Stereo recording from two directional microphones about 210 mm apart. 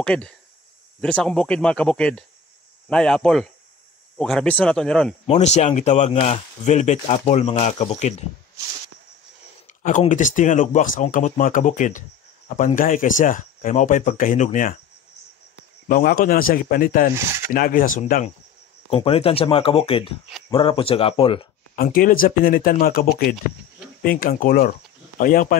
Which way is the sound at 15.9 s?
40° left (ahead or behind).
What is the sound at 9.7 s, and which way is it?
Speech, 35° left (ahead or behind).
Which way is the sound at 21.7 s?
45° left (ahead or behind).